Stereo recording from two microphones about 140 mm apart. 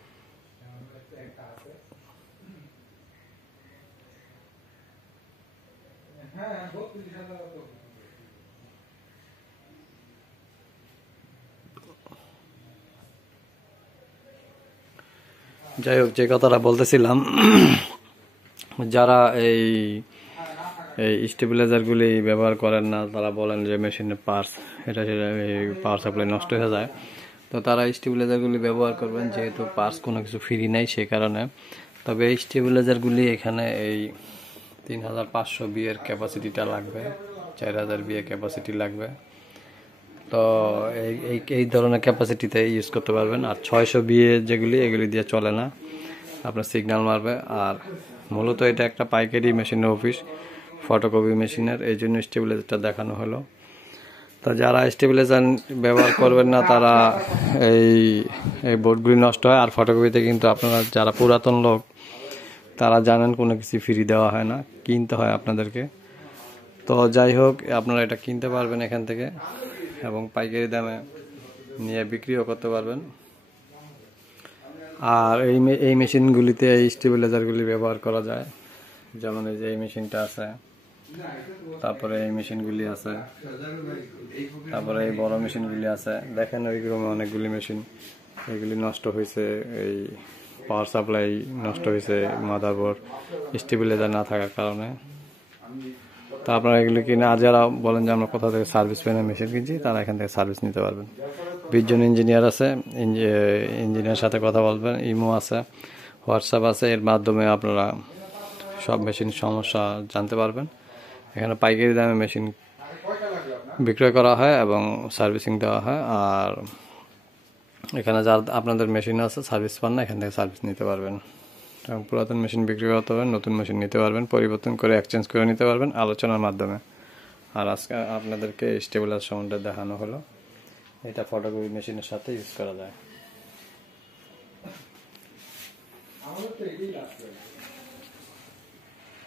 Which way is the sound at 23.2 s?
Centre (ahead or behind).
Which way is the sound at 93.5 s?
5° left (ahead or behind).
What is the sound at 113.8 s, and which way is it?
Speech, 5° right (ahead or behind).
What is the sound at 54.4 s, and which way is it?
Speech, 10° right (ahead or behind).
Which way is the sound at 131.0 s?
20° left (ahead or behind).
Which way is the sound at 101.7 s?
5° right (ahead or behind).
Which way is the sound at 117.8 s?
Centre (ahead or behind).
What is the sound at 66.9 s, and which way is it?
Speech, 20° left (ahead or behind).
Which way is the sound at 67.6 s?
Centre (ahead or behind).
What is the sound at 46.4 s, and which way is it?
Speech, centre (ahead or behind).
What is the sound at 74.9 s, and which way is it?
Speech, 5° right (ahead or behind).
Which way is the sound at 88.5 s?
15° left (ahead or behind).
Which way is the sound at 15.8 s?
Centre (ahead or behind).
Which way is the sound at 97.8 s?
Centre (ahead or behind).